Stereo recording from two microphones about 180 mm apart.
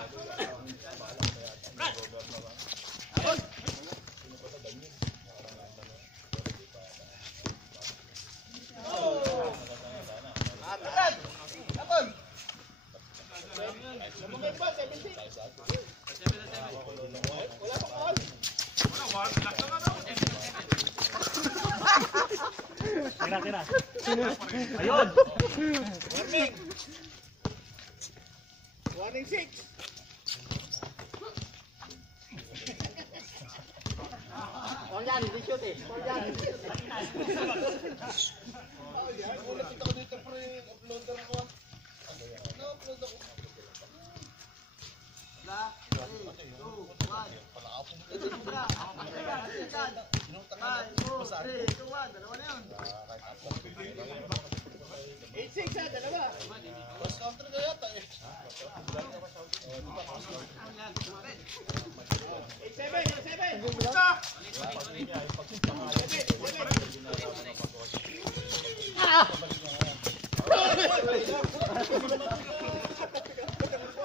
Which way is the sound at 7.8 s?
20° right (ahead or behind).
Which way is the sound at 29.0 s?
45° right (ahead or behind).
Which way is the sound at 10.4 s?
10° right (ahead or behind).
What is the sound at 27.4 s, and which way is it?
Basketball bounce, 5° left (ahead or behind).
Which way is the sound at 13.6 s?
30° right (ahead or behind).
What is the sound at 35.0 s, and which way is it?
Speech, 25° right (ahead or behind).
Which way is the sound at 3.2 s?
15° left (ahead or behind).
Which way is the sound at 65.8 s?
25° right (ahead or behind).